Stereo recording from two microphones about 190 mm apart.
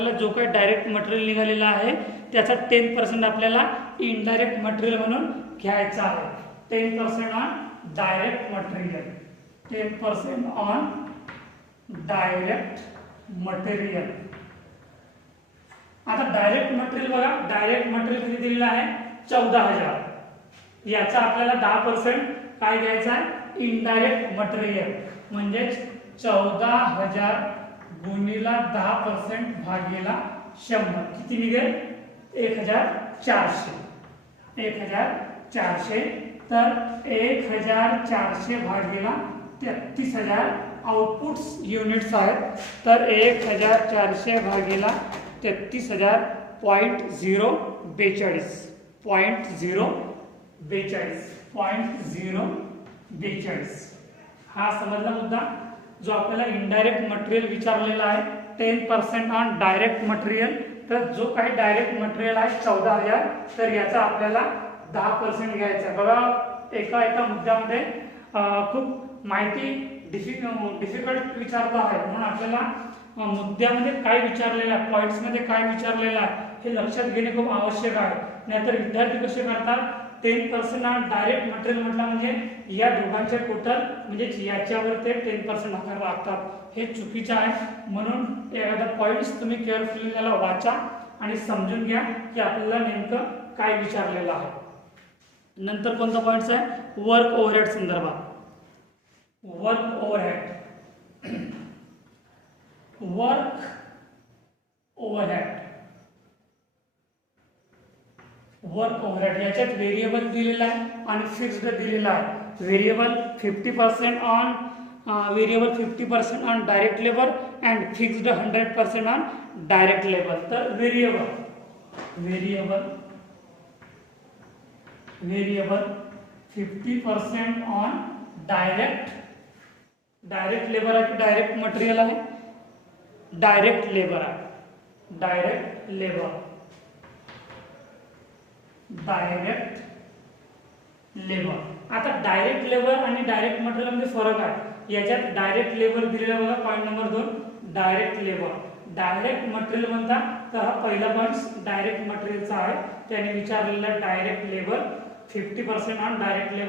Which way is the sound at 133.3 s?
35° left (ahead or behind).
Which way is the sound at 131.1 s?
30° left (ahead or behind).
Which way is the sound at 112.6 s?
15° left (ahead or behind).